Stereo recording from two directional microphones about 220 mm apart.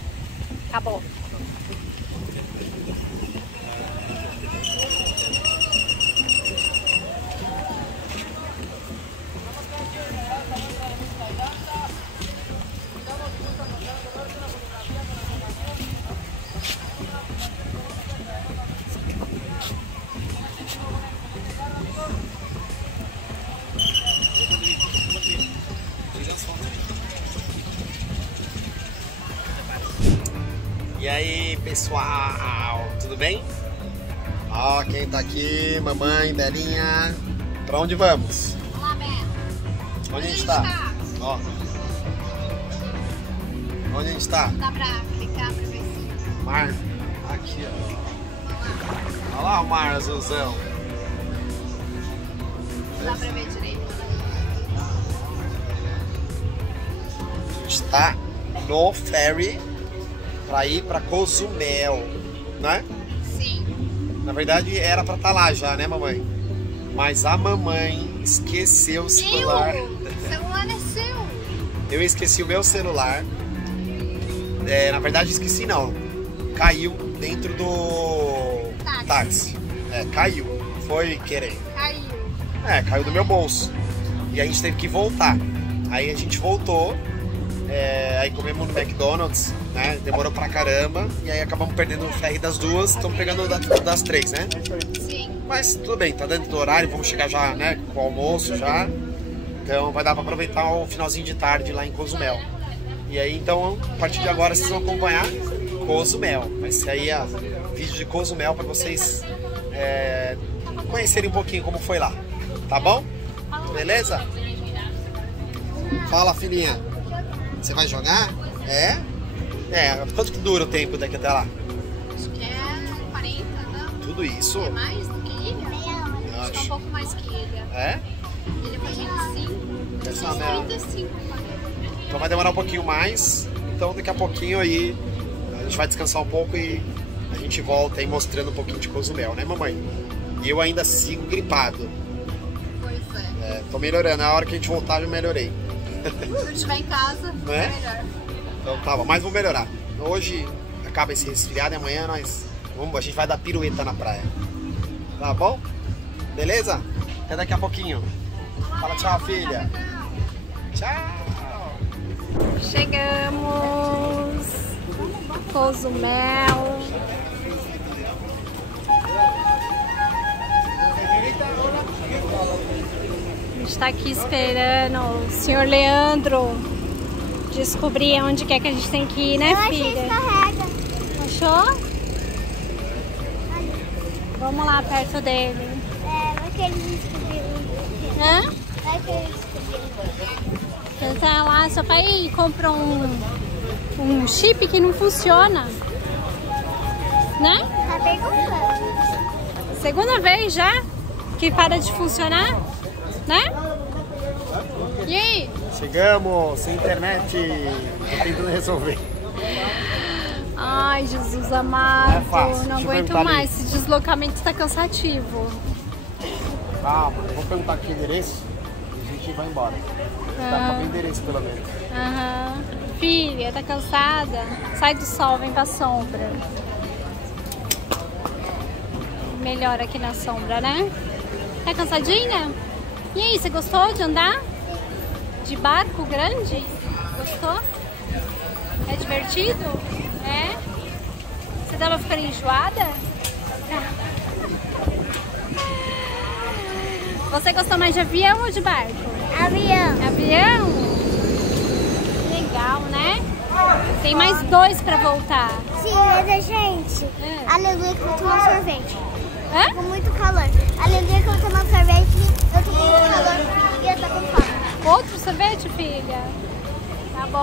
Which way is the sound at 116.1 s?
20° right (ahead or behind).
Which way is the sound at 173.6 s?
5° right (ahead or behind).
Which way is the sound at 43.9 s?
15° right (ahead or behind).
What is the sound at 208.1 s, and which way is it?
Speech, 10° right (ahead or behind).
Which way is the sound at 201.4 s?
5° right (ahead or behind).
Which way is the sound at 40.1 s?
5° right (ahead or behind).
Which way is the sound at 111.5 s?
5° right (ahead or behind).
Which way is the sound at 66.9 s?
10° right (ahead or behind).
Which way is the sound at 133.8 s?
5° right (ahead or behind).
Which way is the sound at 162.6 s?
5° right (ahead or behind).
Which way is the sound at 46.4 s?
15° right (ahead or behind).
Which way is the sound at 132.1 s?
5° right (ahead or behind).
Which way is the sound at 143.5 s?
5° right (ahead or behind).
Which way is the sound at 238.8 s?
5° left (ahead or behind).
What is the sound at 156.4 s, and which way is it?
Speech, 5° right (ahead or behind).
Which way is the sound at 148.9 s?
5° right (ahead or behind).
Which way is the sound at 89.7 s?
5° right (ahead or behind).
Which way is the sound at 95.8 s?
5° right (ahead or behind).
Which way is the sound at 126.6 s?
5° right (ahead or behind).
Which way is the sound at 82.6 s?
5° right (ahead or behind).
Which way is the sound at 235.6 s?
5° left (ahead or behind).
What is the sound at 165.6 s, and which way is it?
Speech, 20° right (ahead or behind).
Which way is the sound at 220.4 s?
5° left (ahead or behind).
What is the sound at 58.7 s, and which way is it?
Speech, 5° right (ahead or behind).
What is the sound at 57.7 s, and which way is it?
Music, 5° right (ahead or behind).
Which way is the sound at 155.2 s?
5° right (ahead or behind).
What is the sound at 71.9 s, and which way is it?
Speech, 10° right (ahead or behind).